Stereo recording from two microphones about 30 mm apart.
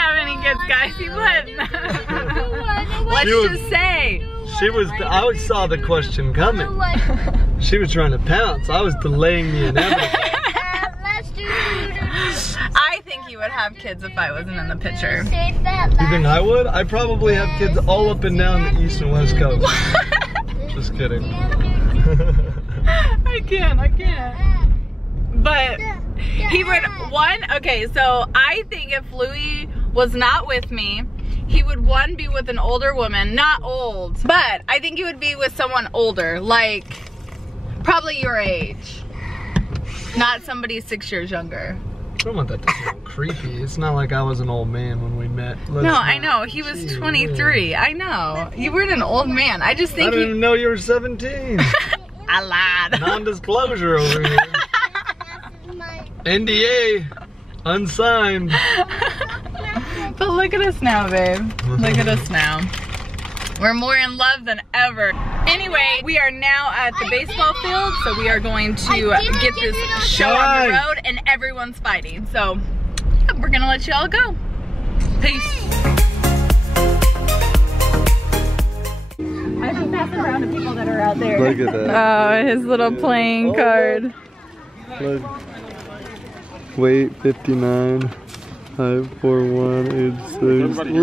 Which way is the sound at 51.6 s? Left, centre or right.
Centre.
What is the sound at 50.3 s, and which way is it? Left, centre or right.
Speech, left.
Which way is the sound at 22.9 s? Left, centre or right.
Right.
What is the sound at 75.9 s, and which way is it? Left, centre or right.
Music, centre.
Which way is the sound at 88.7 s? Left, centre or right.
Right.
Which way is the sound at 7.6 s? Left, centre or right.
Left.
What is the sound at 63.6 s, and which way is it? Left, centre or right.
A woman's voice, centre.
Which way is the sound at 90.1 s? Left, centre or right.
Right.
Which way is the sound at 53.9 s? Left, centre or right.
Centre.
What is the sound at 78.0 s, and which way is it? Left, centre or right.
Music, centre.